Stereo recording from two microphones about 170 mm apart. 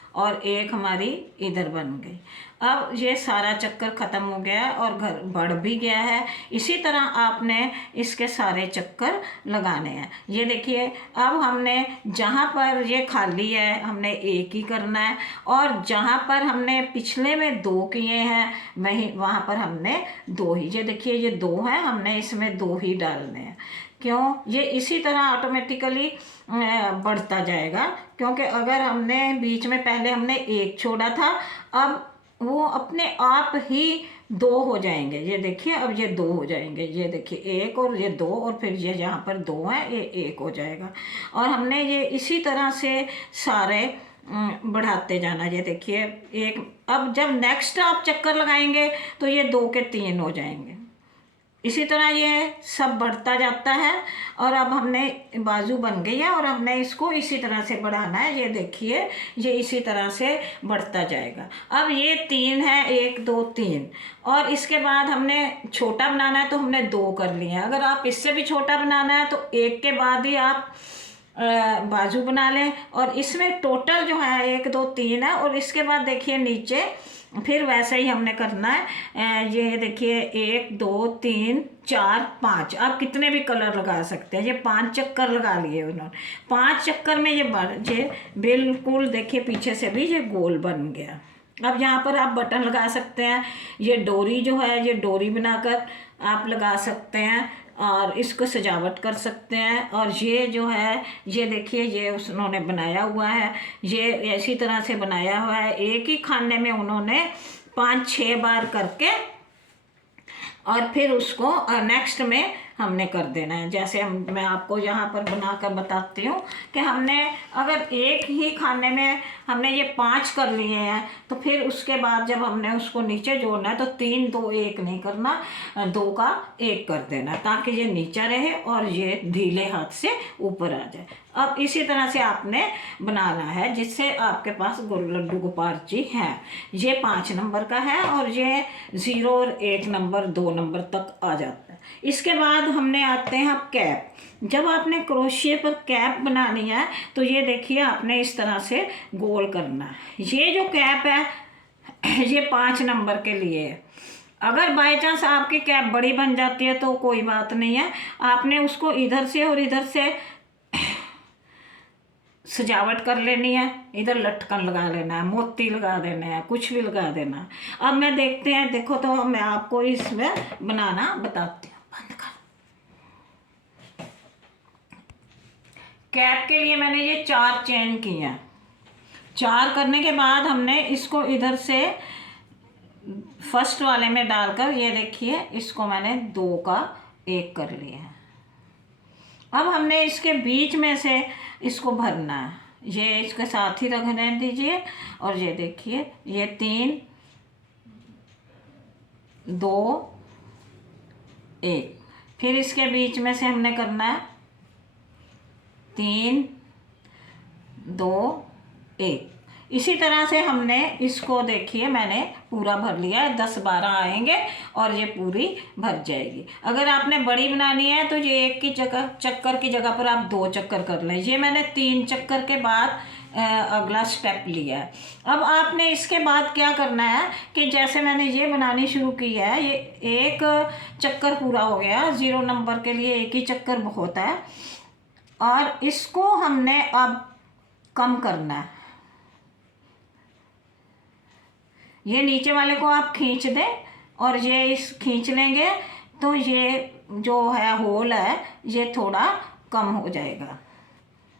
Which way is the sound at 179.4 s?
30° right (ahead or behind).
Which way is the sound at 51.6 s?
30° right (ahead or behind).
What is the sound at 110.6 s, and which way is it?
Speech, 35° right (ahead or behind).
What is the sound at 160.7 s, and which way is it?
Cough, 45° right (ahead or behind).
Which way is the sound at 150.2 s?
45° right (ahead or behind).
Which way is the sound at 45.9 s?
30° right (ahead or behind).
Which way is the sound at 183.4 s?
35° right (ahead or behind).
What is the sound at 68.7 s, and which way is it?
A woman's voice, 30° right (ahead or behind).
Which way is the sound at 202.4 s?
30° right (ahead or behind).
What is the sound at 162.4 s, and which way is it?
Speech, 50° right (ahead or behind).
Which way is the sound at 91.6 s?
40° right (ahead or behind).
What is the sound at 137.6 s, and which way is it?
A woman's voice, 35° right (ahead or behind).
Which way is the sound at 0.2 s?
35° right (ahead or behind).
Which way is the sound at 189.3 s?
20° right (ahead or behind).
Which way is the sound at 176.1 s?
20° right (ahead or behind).